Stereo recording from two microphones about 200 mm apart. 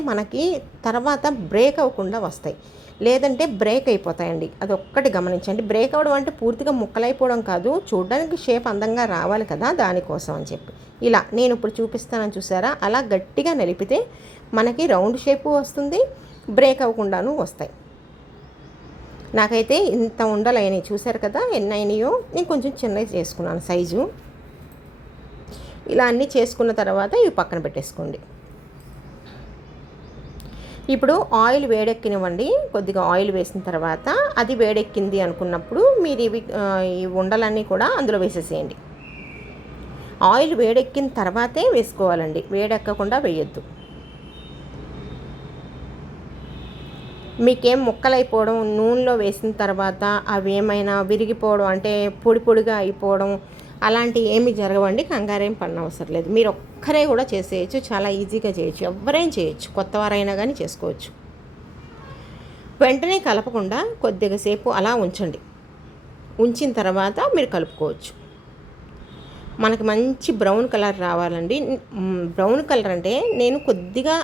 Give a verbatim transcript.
మనకి తర్వాత బ్రేక్ అవ్వకుండా వస్తాయి, లేదంటే బ్రేక్ అయిపోతాయండి. అది ఒక్కటి గమనించండి. బ్రేక్ అవ్వడం అంటే పూర్తిగా ముక్కలైపోవడం కాదు, చూడడానికి షేప్ అందంగా రావాలి కదా, దానికోసం అని చెప్పి ఇలా నేను ఇప్పుడు చూపిస్తానని చూసారా, అలా గట్టిగా నలిపితే మనకి రౌండ్ షేపు వస్తుంది, బ్రేక్ అవ్వకుండాను వస్తాయి. నాకైతే ఇంత ఉండలు అయినాయి, చూసారు కదా ఎన్ని అయినాయో. నేను కొంచెం చిన్నవి చేసుకున్నాను సైజు. ఇలా అన్నీ చేసుకున్న తర్వాత ఇవి పక్కన పెట్టేసుకోండి. ఇప్పుడు ఆయిల్ వేడెక్కినివ్వండి. కొద్దిగా ఆయిల్ వేసిన తర్వాత అది వేడెక్కింది అనుకున్నప్పుడు మీరు ఇవి ఈ ఉండలన్నీ కూడా అందులో వేసేసేయండి. ఆయిల్ వేడెక్కిన తర్వాతే వేసుకోవాలండి, వేడెక్కకుండా వేయొద్దు. మీకేం ముక్కలైపోవడం, నూనెలో వేసిన తర్వాత అవి ఏమైనా విరిగిపోవడం అంటే పొడి పొడిగా అయిపోవడం అలాంటివి ఏమి జరగవండి. కంగారేం పడనవసరం లేదు. మీరు ఒక్కరే కూడా చేసేయచ్చు, చాలా ఈజీగా చేయొచ్చు, ఎవరైనా చేయొచ్చు, కొత్త వారైనా కానీ చేసుకోవచ్చు. వెంటనే కలపకుండా కొద్దిగా సేపు అలా ఉంచండి. ఉంచిన తర్వాత మీరు కలుపుకోవచ్చు. మనకి మంచి బ్రౌన్ కలర్ రావాలండి. బ్రౌన్ కలర్ అంటే నేను కొద్దిగా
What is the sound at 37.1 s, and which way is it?
A woman's voice, 5° left (ahead or behind).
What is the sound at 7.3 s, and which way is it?
Speech, 25° left (ahead or behind).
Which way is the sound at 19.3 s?
5° left (ahead or behind).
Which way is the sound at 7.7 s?
10° left (ahead or behind).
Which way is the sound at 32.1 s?
10° left (ahead or behind).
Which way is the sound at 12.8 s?
5° left (ahead or behind).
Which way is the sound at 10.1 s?
Centre (ahead or behind).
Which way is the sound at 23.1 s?
10° left (ahead or behind).